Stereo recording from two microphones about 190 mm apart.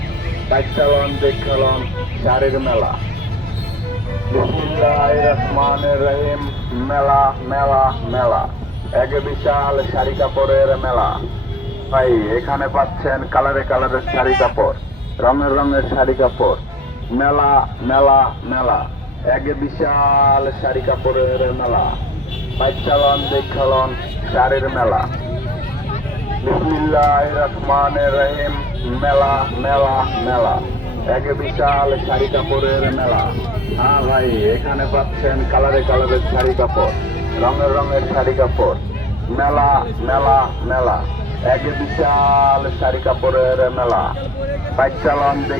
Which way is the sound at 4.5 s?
50° right (ahead or behind).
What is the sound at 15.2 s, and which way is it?
Speech, 20° left (ahead or behind).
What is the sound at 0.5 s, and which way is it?
Speech, 55° right (ahead or behind).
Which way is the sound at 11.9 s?
10° right (ahead or behind).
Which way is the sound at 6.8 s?
15° right (ahead or behind).